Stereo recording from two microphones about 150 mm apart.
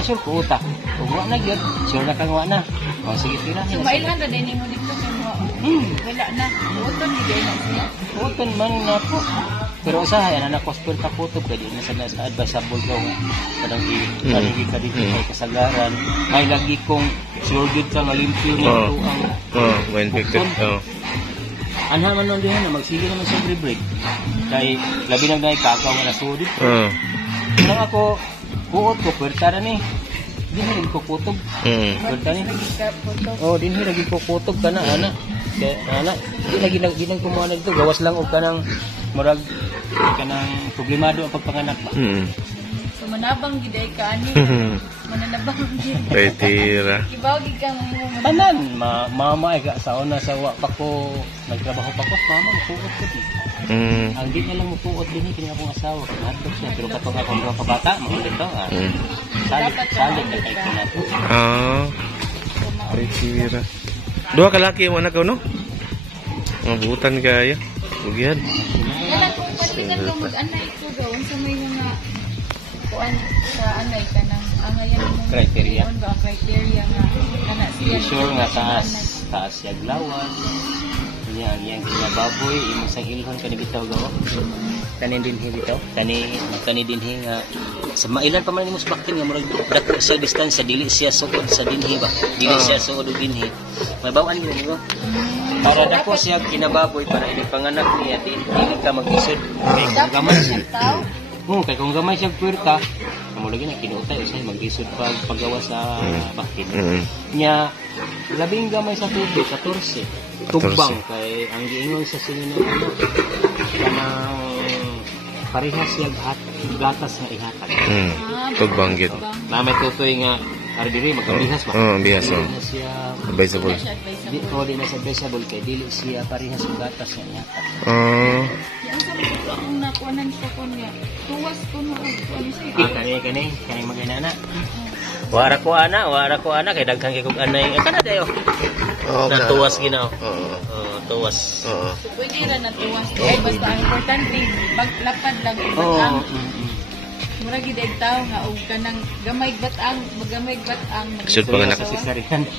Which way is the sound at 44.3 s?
10° right (ahead or behind).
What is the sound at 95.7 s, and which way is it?
Speech, 50° right (ahead or behind).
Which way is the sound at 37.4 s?
25° right (ahead or behind).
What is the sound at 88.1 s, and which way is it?
Speech, 30° right (ahead or behind).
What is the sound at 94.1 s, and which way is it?
Speech, 25° right (ahead or behind).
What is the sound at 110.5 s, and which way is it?
Speech, 20° right (ahead or behind).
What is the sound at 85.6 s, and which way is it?
Speech, 60° right (ahead or behind).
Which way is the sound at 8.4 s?
Centre (ahead or behind).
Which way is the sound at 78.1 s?
15° right (ahead or behind).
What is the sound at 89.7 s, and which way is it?
Speech, 35° right (ahead or behind).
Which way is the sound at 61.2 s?
10° right (ahead or behind).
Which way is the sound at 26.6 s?
5° right (ahead or behind).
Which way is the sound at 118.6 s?
15° right (ahead or behind).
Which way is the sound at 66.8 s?
15° right (ahead or behind).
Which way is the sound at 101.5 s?
Centre (ahead or behind).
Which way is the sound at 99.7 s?
20° right (ahead or behind).